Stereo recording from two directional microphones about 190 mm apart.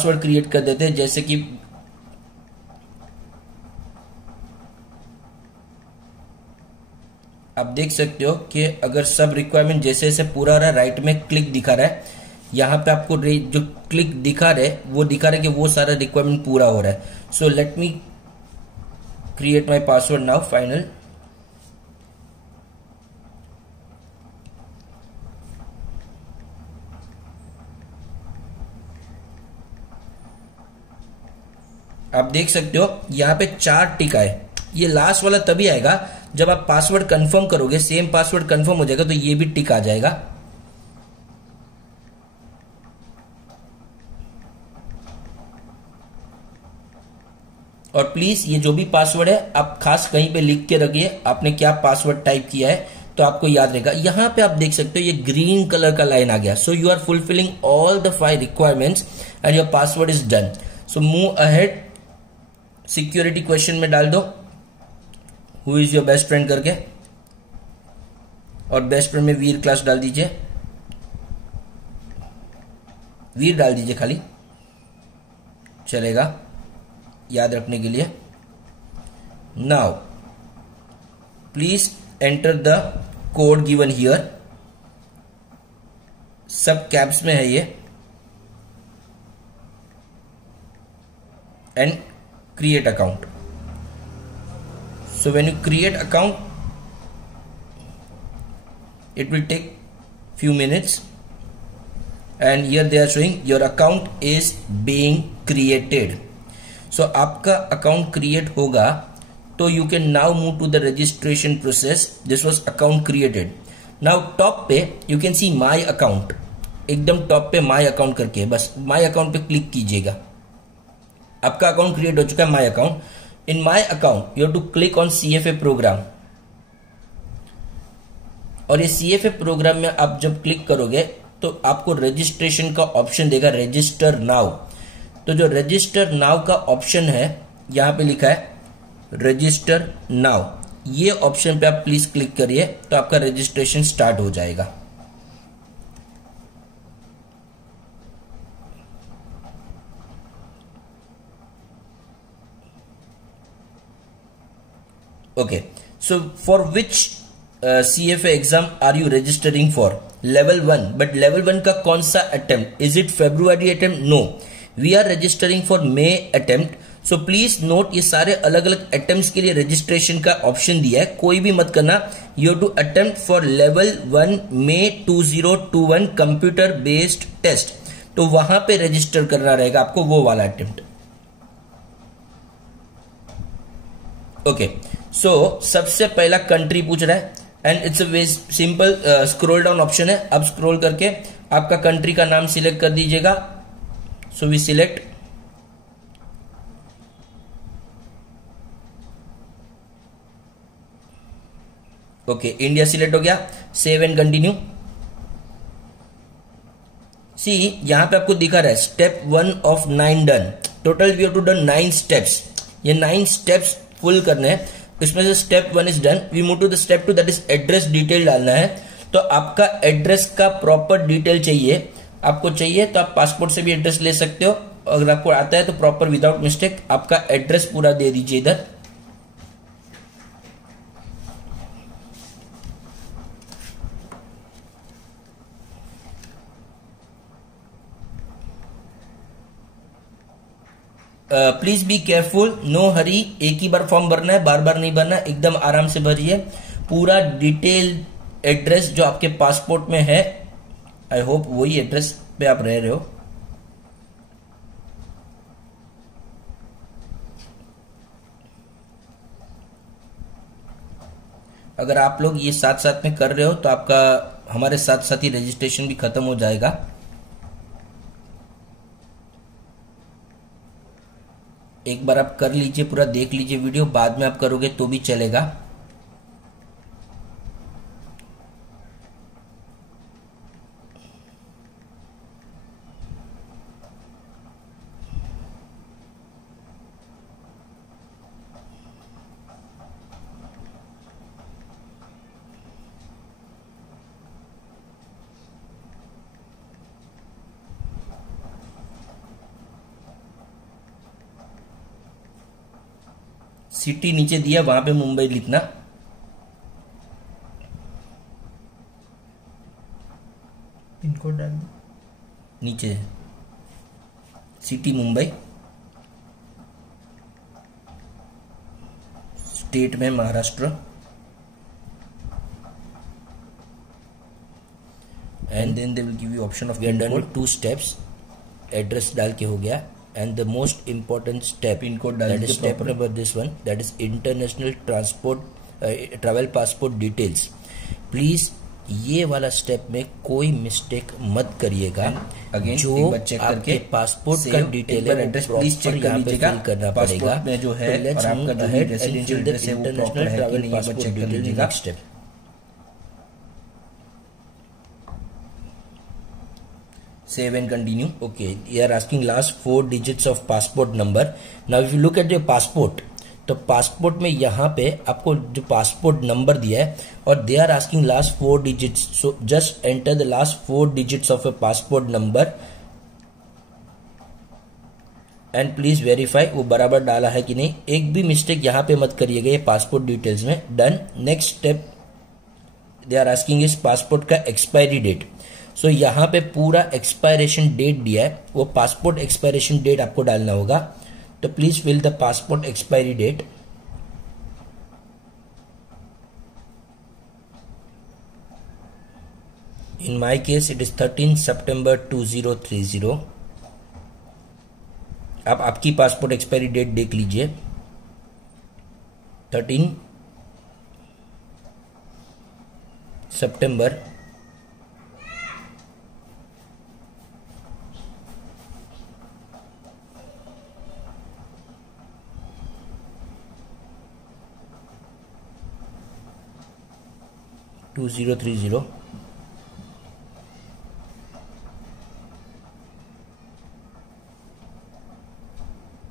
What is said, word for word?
Password create कर देते हैं, जैसे कि आप देख सकते हो कि अगर सब रिक्वायरमेंट जैसे जैसे पूरा रहा, राइट में क्लिक दिखा रहा है, यहाँ पे आपको जो क्लिक दिखा रहे वो दिखा रहा है कि वो सारा रिक्वायरमेंट पूरा हो रहा है. So let me create my password now final. आप देख सकते हो यहाँ पे चार टिक आए. ये लास्ट वाला तभी आएगा जब आप पासवर्ड कंफर्म करोगे, सेम पासवर्ड कंफर्म हो जाएगा तो ये भी टिक आ जाएगा. और प्लीज ये जो भी पासवर्ड है आप खास कहीं पे लिख के रखिए, आपने क्या पासवर्ड टाइप किया है तो आपको याद रहेगा. यहां पे आप देख सकते हो ये ग्रीन कलर का लाइन आ गया. So you are fulfilling all the five requirements and your password is done. So move ahead. Security question में डाल दो who is your best friend करके, और बेस्ट फ्रेंड में वीर क्लास डाल दीजिए, वीर डाल दीजिए खाली, चलेगा याद रखने के लिए. Now please enter the code given here. सब कैप्स में है ये, and create account. So when you create account, it will take few minutes, and here they are showing your account is being created. So आपका account create होगा तो you can now move to the registration process. This was account created. Now top पे you can see my account. एकदम top पे my account करके बस my account पे click कीजिएगा. आपका account create हो चुका है my account. In my account, you have to click on C F A program. और ये C F A प्रोग्राम में आप जब क्लिक करोगे तो आपको रजिस्ट्रेशन का ऑप्शन देगा, रजिस्टर नाउ. तो जो रजिस्टर नाउ का ऑप्शन है यहां पे लिखा है रजिस्टर नाउ, ये ऑप्शन पे आप प्लीज क्लिक करिए तो आपका रजिस्ट्रेशन स्टार्ट हो जाएगा. Okay, so for which uh, C F A exam are you registering for? Level one, but level one का कौन सा attempt? Is it February attempt? No, we are registering for May attempt. So please note ये सारे अलग अलग attempts के लिए registration का option दिया है, कोई भी मत करना. You have to attempt for level one May two thousand twenty-one computer based test. तो वहां पे register करना रहेगा आपको वो वाला attempt. ओके सो सबसे पहला कंट्री पूछ रहा है and it's a simple scroll down option है. अब स्क्रॉल करके आपका कंट्री का नाम सिलेक्ट कर दीजिएगा. So we select okay India select हो गया. Save and continue. सी यहां पे आपको दिखा रहा है step one of nine done. Total we have to done nine steps. ये नाइन स्टेप्स फुल करने हैं. इसमें से step one is done. We move to the step to, that is address detail डालना है. तो आपका एड्रेस का प्रॉपर डिटेल चाहिए. आपको चाहिए तो आप पासपोर्ट से भी एड्रेस ले सकते हो. अगर आपको आता है तो प्रॉपर विदाउट मिस्टेक आपका एड्रेस पूरा दे दीजिए इधर. प्लीज बी केयरफुल, नो हरी, एक ही बार फॉर्म भरना है, बार बार नहीं भरना, एकदम आराम से भरिए। पूरा डिटेल एड्रेस जो आपके पासपोर्ट में है, आई होप वही एड्रेस पे आप रह रहे हो। अगर आप लोग ये साथ साथ में कर रहे हो तो आपका हमारे साथ साथ ही रजिस्ट्रेशन भी खत्म हो जाएगा। एक बार आप कर लीजिए, पूरा देख लीजिए वीडियो, बाद में आप करोगे तो भी चलेगा। सिटी नीचे दिया, वहां पे मुंबई लिखना। पिन कोड डाल दो नीचे, सिटी मुंबई, स्टेट में Maharashtra, and then they will give you option of gate two steps. Address डाल के हो गया। And the most important step, pin code, that is step number this one, that is international transport uh, travel passport details. Please ये वाला step में कोई mistake मत करिएगा। अगेन जो आपके पासपोर्ट का डिटेल है एड्रेस प्लीज चेक कर लीजिएगा, करना पड़ेगा में जो है और आपका जो है रेसिडेंशियल एड्रेस है वो प्रॉपर है कि नहीं, वो चेक कर लीजिएगा। Step Save and continue. Okay, you are asking last four digits of passport number. Now if you look at your passport, तो पासपोर्ट में यहाँ पे आपको जो पासपोर्ट नंबर दिया है और they are asking last four digits, so just enter the last four digits of A passport number and please verify वो बराबर डाला है कि नहीं। एक भी मिस्टेक यहाँ पे मत करिएगा ये पासपोर्ट डिटेल्स में। Done. Next step they are asking इस पासपोर्ट का एक्सपायरी डेट। सो so, यहाँ पे पूरा एक्सपायरेशन डेट दिया है, वो पासपोर्ट एक्सपायरेशन डेट आपको डालना होगा। तो please fill the passport expiry date. In my case it is thirteen September two thousand thirty. आप आपकी पासपोर्ट एक्सपायरी डेट देख लीजिए, थर्टीन सितंबर टू थाउजेंड थर्टी।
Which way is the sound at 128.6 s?
45° right (ahead or behind).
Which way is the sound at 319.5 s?
60° right (ahead or behind).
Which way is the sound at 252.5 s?
50° right (ahead or behind).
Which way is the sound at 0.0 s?
45° right (ahead or behind).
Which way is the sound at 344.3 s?
50° right (ahead or behind).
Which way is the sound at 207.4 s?
50° right (ahead or behind).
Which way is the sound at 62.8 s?
55° right (ahead or behind).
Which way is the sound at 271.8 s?
45° right (ahead or behind).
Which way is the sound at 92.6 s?
55° right (ahead or behind).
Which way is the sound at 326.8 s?
45° right (ahead or behind).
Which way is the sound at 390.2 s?
35° right (ahead or behind).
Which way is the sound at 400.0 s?
40° right (ahead or behind).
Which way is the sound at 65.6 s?
55° right (ahead or behind).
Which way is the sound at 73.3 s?
50° right (ahead or behind).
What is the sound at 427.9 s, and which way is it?
Speech, 40° right (ahead or behind).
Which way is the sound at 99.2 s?
55° right (ahead or behind).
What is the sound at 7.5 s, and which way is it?
Speech, 50° right (ahead or behind).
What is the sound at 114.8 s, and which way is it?
Speech, 45° right (ahead or behind).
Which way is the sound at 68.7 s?
55° right (ahead or behind).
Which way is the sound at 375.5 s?
40° right (ahead or behind).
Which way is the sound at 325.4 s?
55° right (ahead or behind).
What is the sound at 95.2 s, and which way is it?
Speech, 55° right (ahead or behind).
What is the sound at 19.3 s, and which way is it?
Speech, 50° right (ahead or behind).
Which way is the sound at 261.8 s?
50° right (ahead or behind).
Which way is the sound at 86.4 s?
55° right (ahead or behind).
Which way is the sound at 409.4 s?
45° right (ahead or behind).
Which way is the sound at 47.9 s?
45° right (ahead or behind).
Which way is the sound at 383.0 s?
45° right (ahead or behind).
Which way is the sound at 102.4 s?
55° right (ahead or behind).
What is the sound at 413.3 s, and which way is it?
Speech, 45° right (ahead or behind).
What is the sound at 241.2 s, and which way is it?
Speech, 45° right (ahead or behind).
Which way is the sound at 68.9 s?
55° right (ahead or behind).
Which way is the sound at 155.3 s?
50° right (ahead or behind).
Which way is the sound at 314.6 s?
55° right (ahead or behind).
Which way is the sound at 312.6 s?
60° right (ahead or behind).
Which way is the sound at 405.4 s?
45° right (ahead or behind).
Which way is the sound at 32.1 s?
50° right (ahead or behind).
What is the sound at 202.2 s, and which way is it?
Speech, 50° right (ahead or behind).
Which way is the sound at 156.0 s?
45° right (ahead or behind).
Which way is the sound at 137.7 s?
50° right (ahead or behind).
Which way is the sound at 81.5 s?
55° right (ahead or behind).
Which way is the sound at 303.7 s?
50° right (ahead or behind).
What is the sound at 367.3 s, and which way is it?
Speech, 45° right (ahead or behind).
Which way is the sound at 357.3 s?
55° right (ahead or behind).